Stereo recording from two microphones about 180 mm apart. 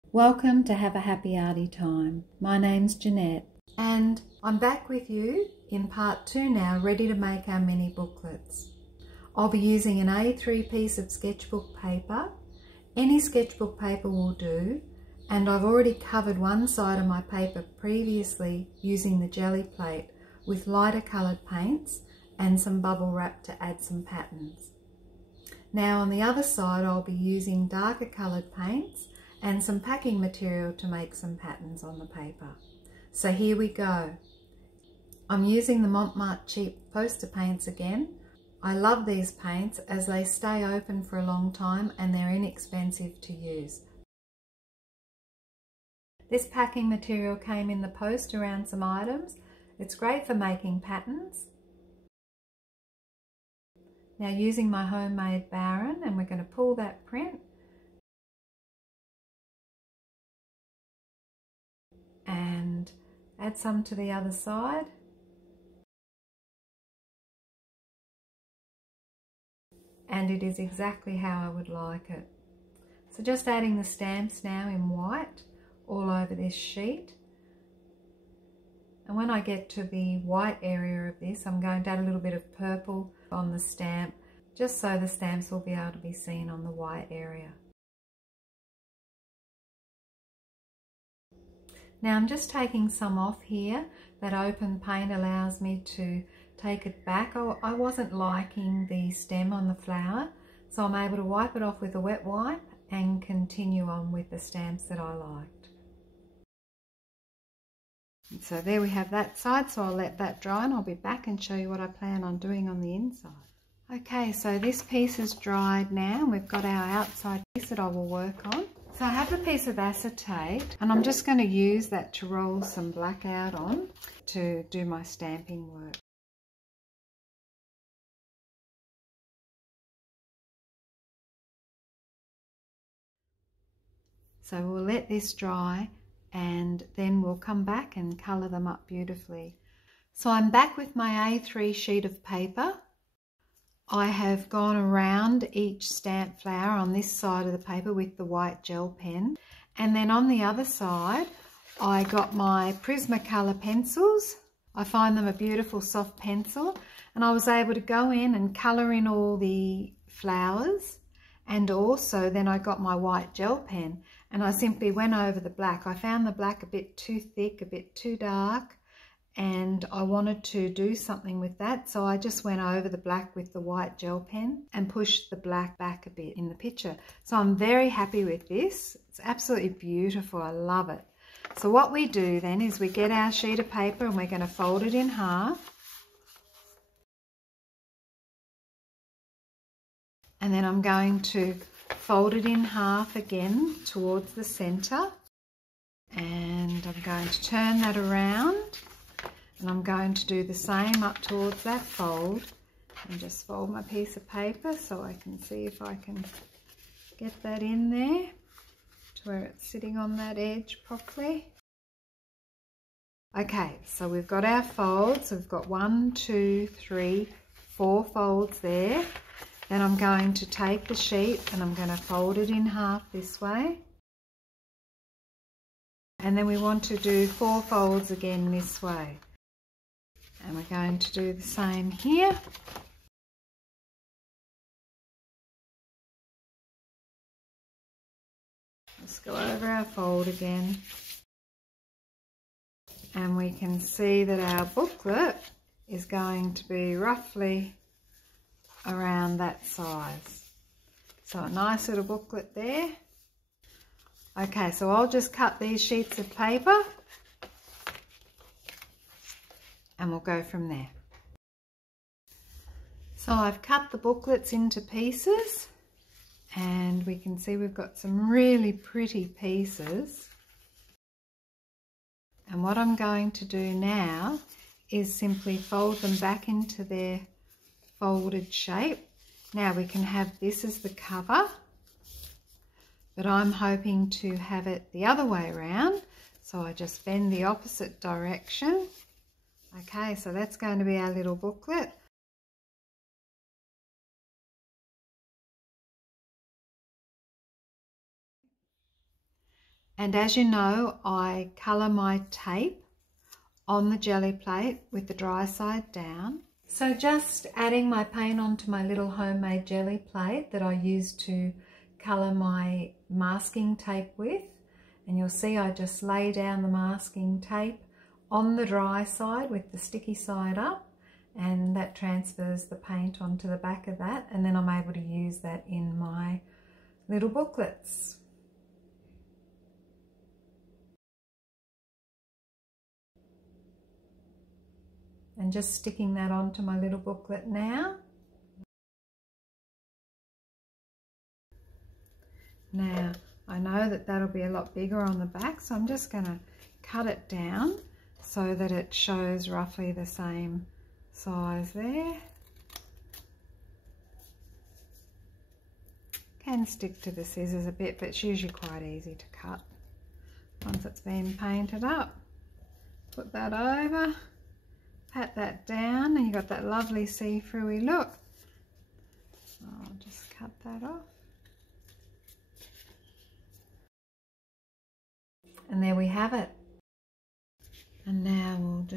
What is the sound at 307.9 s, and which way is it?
Speech, 5° right (ahead or behind).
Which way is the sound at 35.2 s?
25° right (ahead or behind).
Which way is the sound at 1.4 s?
45° right (ahead or behind).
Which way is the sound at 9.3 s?
20° right (ahead or behind).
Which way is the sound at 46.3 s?
10° right (ahead or behind).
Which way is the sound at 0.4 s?
90° right.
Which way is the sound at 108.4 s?
Centre (ahead or behind).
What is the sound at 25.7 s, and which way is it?
A woman's voice, 20° right (ahead or behind).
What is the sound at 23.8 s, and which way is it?
A woman's voice, 20° right (ahead or behind).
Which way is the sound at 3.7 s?
20° right (ahead or behind).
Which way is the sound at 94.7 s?
10° right (ahead or behind).